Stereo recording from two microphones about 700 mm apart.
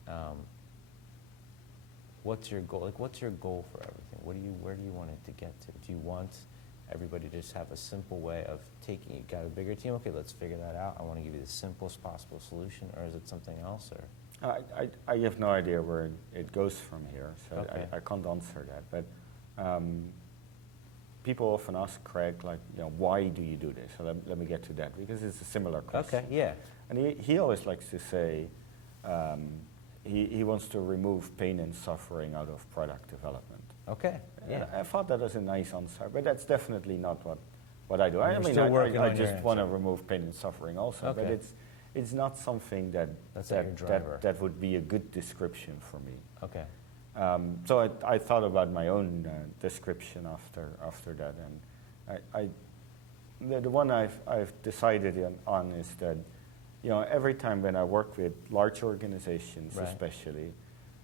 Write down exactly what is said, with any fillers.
um, what's your goal? Like, what's your goal for everything? What do you, where do you want it to get to? Do you want everybody to just have a simple way of taking, you got a bigger team, okay, let's figure that out. I want to give you the simplest possible solution, or is it something else? Or I, I, I have no idea where it goes from here, so okay. I, I can't answer that. But um, people often ask Craig, like, you know, why do you do this? So let, let me get to that, because it's a similar question. Okay, yeah. And he, he always likes to say, um, he, he wants to remove pain and suffering out of product development. Okay, yeah. And I thought that was a nice answer, but that's definitely not what, what I do. I, I mean, I, I, I just want to remove pain and suffering also, okay. But it's it's not something that that's that, that, that would be a good description for me. Okay. Um, so I, I thought about my own uh, description after after that, and I, I the, the one I've I've decided in, on is that, you know, every time when I work with large organizations, right. especially,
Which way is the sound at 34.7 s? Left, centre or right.
Right.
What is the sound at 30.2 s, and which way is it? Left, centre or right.
Speech, right.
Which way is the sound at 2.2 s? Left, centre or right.
Left.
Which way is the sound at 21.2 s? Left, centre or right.
Right.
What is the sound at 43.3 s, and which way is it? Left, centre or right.
Speech, left.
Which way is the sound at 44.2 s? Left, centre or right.
Right.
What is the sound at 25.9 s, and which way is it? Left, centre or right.
Speech, left.